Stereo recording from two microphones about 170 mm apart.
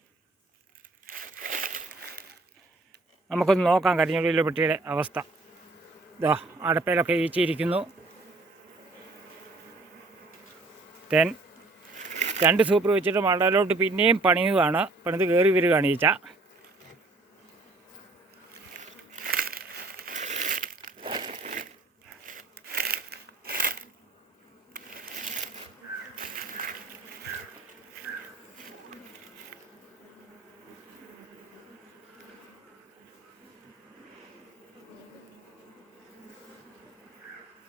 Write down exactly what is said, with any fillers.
നമുക്കൊന്ന് നോക്കാം കരിഞ്ഞുള്ളിയിലെ പെട്ടിയുടെ അവസ്ഥ. ഇതാ അടപ്പയിലൊക്കെ ഈച്ചിരിക്കുന്നു. തെൻ രണ്ട് സൂപ്പർ വെച്ചിട്ട് മണ്ടയിലോട്ട് പിന്നെയും പണിയുകയാണ്. പണിത് കയറി വരികയാണ് ഈച്ച.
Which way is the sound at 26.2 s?
55° right (ahead or behind).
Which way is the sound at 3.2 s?
5° left (ahead or behind).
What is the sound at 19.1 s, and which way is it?
Crumpling, 55° right (ahead or behind).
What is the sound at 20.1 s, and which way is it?
Crushing, 45° right (ahead or behind).